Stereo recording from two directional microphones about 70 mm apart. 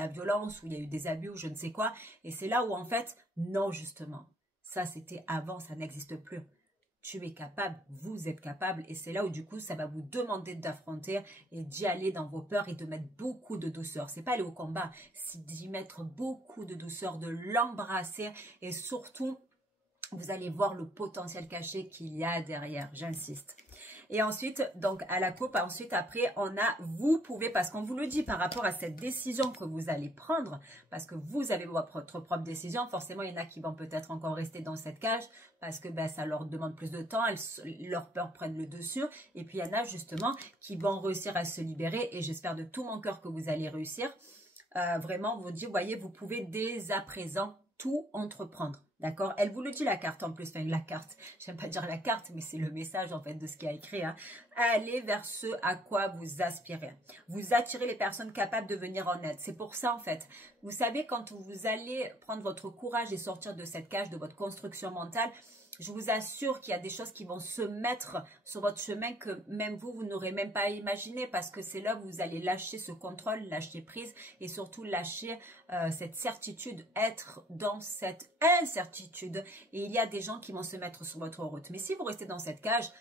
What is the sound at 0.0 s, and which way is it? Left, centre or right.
Speech, right.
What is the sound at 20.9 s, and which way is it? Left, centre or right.
A woman's voice, right.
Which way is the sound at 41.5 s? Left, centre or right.
Right.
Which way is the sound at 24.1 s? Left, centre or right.
Right.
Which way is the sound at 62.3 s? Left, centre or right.
Right.